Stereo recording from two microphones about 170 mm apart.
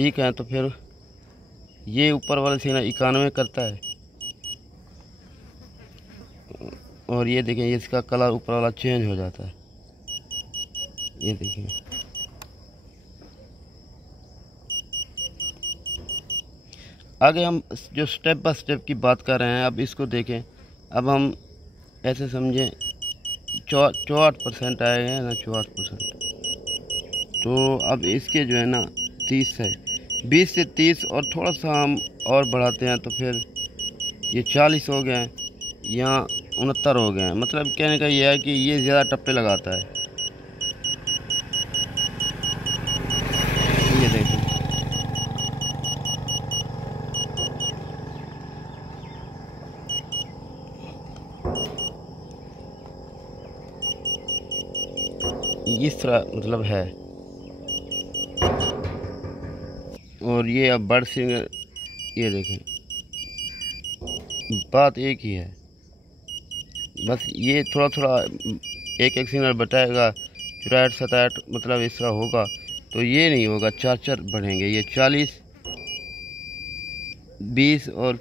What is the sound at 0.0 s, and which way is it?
Speech, 5° right (ahead or behind).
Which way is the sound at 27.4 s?
Centre (ahead or behind).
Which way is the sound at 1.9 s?
5° right (ahead or behind).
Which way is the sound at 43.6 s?
45° left (ahead or behind).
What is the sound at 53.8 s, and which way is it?
Vehicle, 20° left (ahead or behind).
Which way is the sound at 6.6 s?
Centre (ahead or behind).